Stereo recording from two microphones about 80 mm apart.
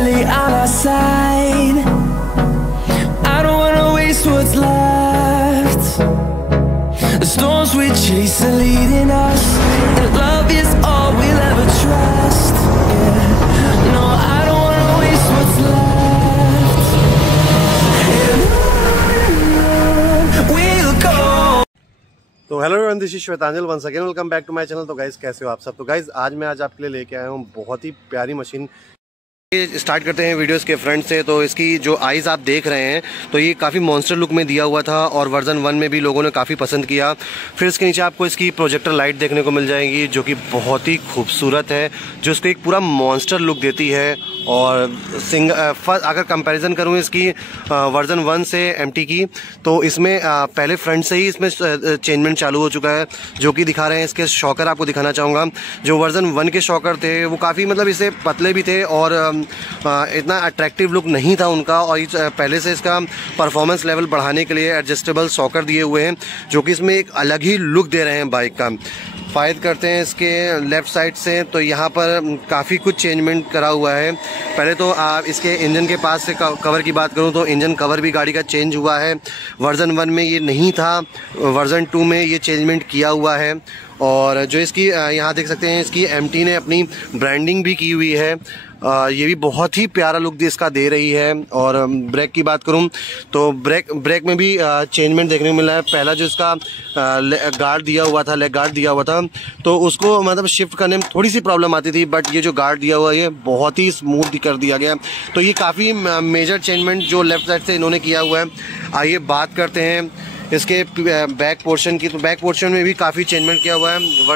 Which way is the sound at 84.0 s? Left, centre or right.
Right.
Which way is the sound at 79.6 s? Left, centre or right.
Right.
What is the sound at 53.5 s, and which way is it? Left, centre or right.
Speech, right.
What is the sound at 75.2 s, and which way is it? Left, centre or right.
Speech, right.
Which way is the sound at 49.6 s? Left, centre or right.
Right.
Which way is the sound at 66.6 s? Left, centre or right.
Right.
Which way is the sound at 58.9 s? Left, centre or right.
Right.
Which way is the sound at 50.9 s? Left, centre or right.
Right.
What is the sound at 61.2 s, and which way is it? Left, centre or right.
Speech, right.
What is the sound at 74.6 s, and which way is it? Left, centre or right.
Speech, right.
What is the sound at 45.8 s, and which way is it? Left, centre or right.
Speech, right.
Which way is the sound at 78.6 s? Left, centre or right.
Right.